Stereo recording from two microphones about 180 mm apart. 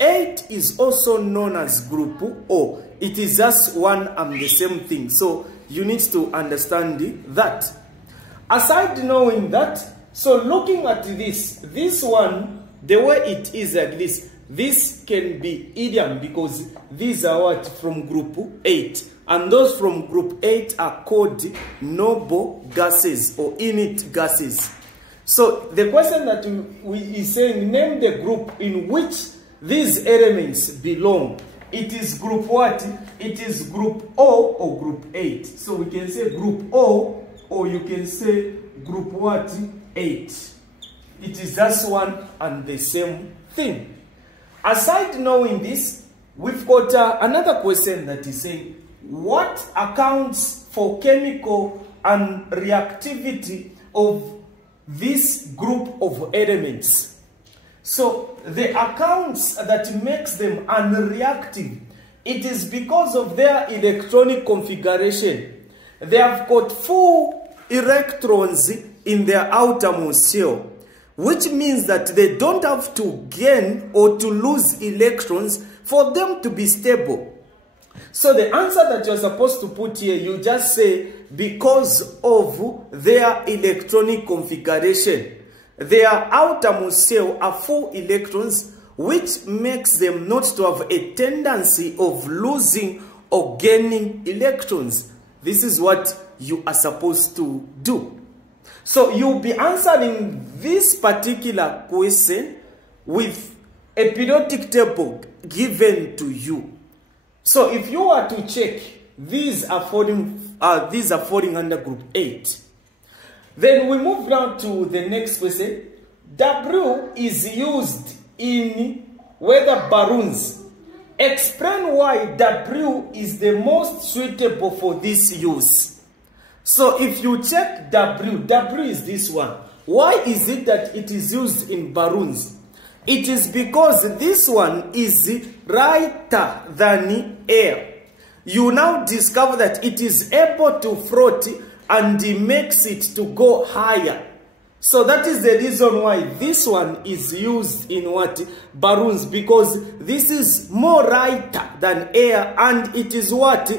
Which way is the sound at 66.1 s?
20° right (ahead or behind).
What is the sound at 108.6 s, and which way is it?
Speech, 25° right (ahead or behind).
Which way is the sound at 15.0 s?
35° right (ahead or behind).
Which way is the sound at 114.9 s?
20° right (ahead or behind).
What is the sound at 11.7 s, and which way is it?
Speech, 35° right (ahead or behind).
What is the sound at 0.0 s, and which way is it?
Speech, 25° right (ahead or behind).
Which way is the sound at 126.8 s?
20° right (ahead or behind).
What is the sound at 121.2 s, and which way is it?
A man's voice, 25° right (ahead or behind).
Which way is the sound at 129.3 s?
40° right (ahead or behind).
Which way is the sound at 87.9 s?
20° right (ahead or behind).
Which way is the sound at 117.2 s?
40° right (ahead or behind).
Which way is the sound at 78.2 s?
20° right (ahead or behind).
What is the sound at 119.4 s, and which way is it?
A man's voice, 30° right (ahead or behind).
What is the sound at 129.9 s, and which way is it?
A man's voice, 25° right (ahead or behind).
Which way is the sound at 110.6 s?
15° right (ahead or behind).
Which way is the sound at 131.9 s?
25° right (ahead or behind).